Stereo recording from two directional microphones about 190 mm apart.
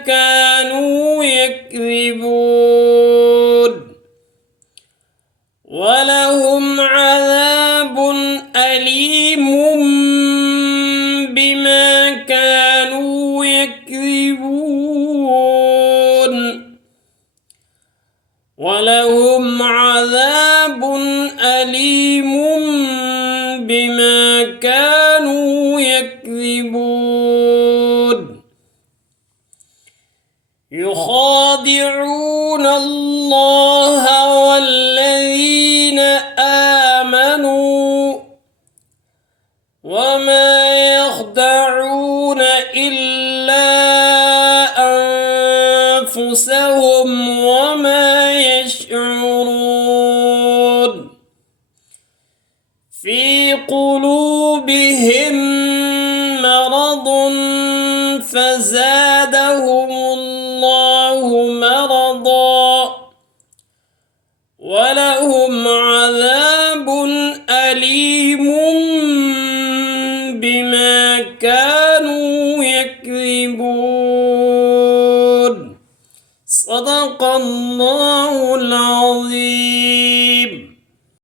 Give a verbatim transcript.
كانوا يكذبون ولهم عذاب أليم بما كانوا يكذبون ولهم عذاب أليم بما كانوا يكذبون يخادعون الله والذين آمنوا وما يخدعون إلا أنفسهم وما يشعرون في قلوبهم مرض فزادهم الله مرضا ولهم عذاب أليم بما كانوا يكذبون صدق الله العظيم.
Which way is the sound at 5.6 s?
25° left (ahead or behind).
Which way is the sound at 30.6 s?
25° left (ahead or behind).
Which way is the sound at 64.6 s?
25° left (ahead or behind).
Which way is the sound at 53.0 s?
25° left (ahead or behind).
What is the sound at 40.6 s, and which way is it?
Music, 25° left (ahead or behind).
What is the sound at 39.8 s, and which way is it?
Mantra, 25° left (ahead or behind).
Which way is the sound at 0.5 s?
25° left (ahead or behind).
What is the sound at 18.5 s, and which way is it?
Mantra, 25° left (ahead or behind).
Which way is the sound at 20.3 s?
25° left (ahead or behind).